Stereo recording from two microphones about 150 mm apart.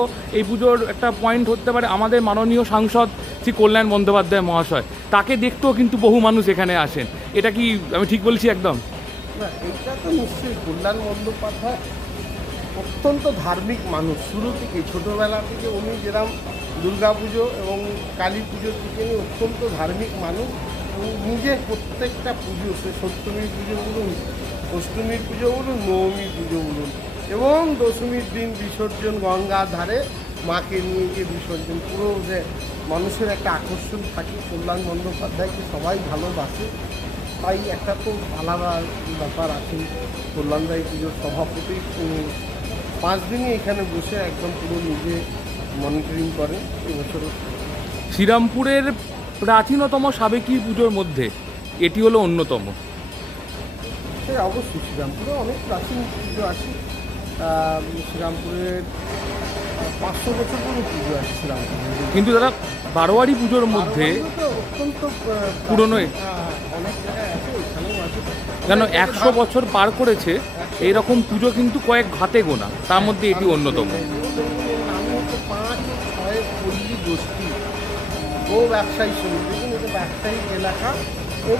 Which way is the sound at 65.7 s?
Centre (ahead or behind).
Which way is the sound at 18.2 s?
5° right (ahead or behind).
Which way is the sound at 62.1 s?
5° right (ahead or behind).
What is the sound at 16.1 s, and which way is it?
Speech, 15° right (ahead or behind).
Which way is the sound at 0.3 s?
5° right (ahead or behind).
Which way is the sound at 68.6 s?
Centre (ahead or behind).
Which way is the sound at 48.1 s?
5° right (ahead or behind).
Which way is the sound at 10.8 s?
15° right (ahead or behind).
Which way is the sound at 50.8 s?
Centre (ahead or behind).